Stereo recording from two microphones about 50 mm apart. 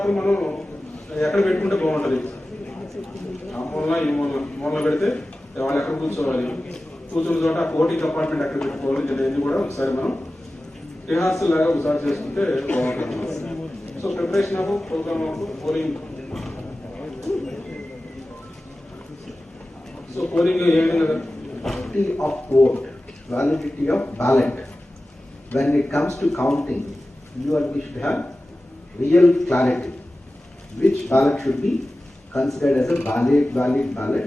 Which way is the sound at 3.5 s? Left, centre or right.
Left.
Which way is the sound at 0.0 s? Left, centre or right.
Centre.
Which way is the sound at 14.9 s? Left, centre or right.
Centre.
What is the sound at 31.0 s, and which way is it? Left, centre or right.
A man's voice, centre.